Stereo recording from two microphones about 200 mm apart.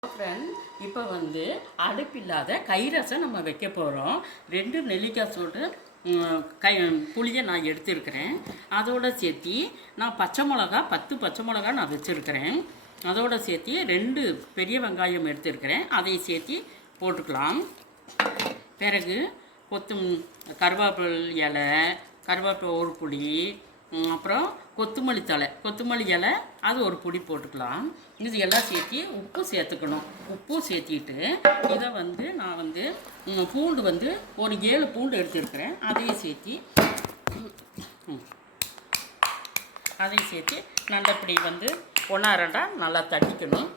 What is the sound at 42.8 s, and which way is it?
A woman's voice, 20° left (ahead or behind).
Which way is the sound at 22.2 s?
65° left (ahead or behind).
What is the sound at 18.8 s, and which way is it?
A woman's voice, 60° left (ahead or behind).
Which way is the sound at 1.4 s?
30° left (ahead or behind).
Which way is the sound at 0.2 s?
15° left (ahead or behind).